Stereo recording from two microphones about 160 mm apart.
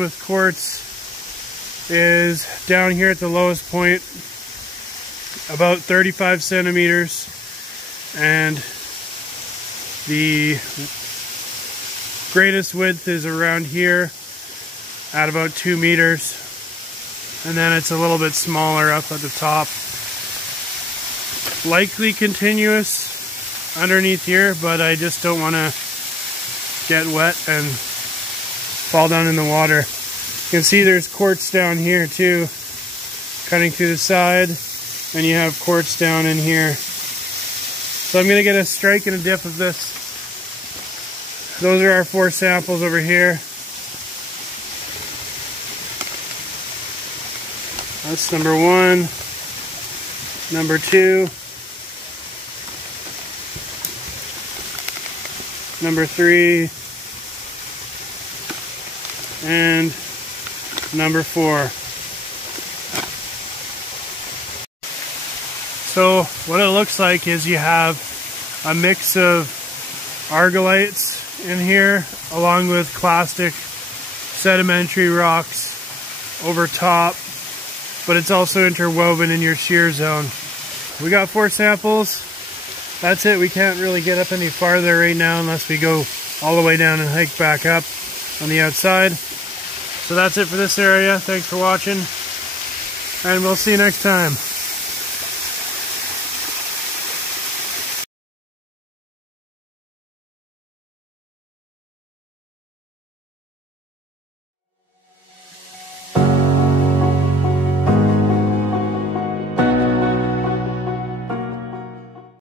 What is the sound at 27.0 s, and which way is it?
Speech, 10° right (ahead or behind).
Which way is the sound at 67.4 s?
10° right (ahead or behind).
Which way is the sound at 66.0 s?
10° right (ahead or behind).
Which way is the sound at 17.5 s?
10° right (ahead or behind).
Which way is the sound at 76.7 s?
15° right (ahead or behind).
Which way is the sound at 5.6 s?
Centre (ahead or behind).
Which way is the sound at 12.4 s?
10° right (ahead or behind).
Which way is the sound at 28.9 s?
15° right (ahead or behind).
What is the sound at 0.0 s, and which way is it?
Speech, 10° right (ahead or behind).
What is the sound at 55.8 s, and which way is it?
Speech, 10° right (ahead or behind).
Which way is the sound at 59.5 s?
15° right (ahead or behind).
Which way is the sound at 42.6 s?
Centre (ahead or behind).